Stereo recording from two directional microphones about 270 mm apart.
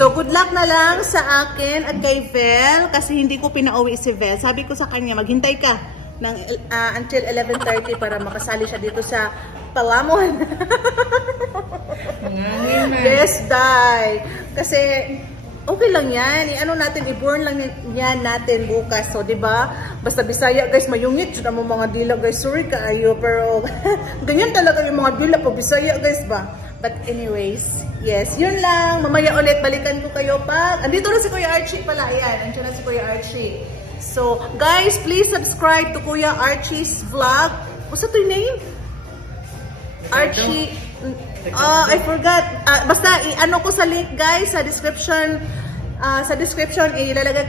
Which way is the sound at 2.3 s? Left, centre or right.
Left.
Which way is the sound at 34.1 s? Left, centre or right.
Centre.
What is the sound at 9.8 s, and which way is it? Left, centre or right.
A woman's voice, centre.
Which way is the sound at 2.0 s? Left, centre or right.
Left.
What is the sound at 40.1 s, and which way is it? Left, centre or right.
A woman's voice, centre.